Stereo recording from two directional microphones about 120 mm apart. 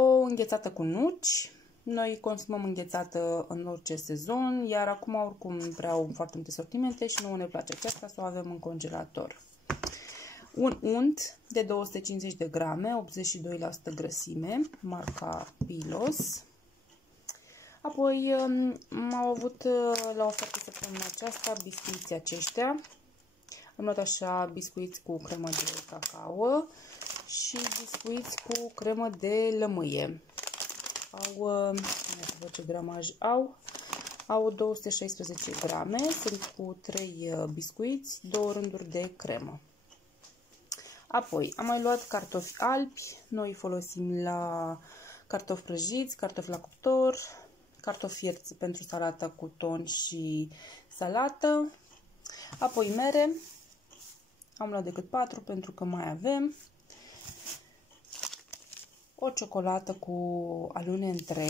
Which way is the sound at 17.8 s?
25° left (ahead or behind).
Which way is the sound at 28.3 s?
30° left (ahead or behind).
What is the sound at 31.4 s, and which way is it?
Speech, 40° left (ahead or behind).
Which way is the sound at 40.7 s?
30° left (ahead or behind).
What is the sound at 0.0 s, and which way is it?
Speech, 30° left (ahead or behind).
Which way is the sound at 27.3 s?
30° left (ahead or behind).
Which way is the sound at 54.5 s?
30° left (ahead or behind).